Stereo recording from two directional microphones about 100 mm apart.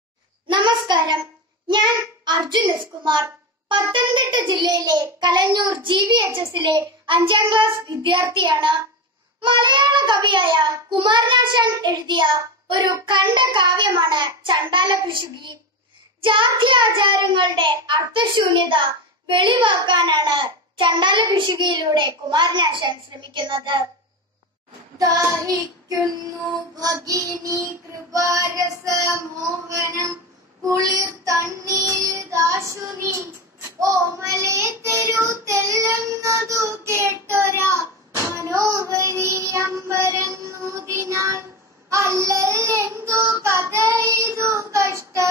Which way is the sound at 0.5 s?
50° right (ahead or behind).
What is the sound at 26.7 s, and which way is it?
Child singing, 40° right (ahead or behind).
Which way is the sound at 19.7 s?
45° right (ahead or behind).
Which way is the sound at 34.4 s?
30° right (ahead or behind).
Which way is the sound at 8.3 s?
55° right (ahead or behind).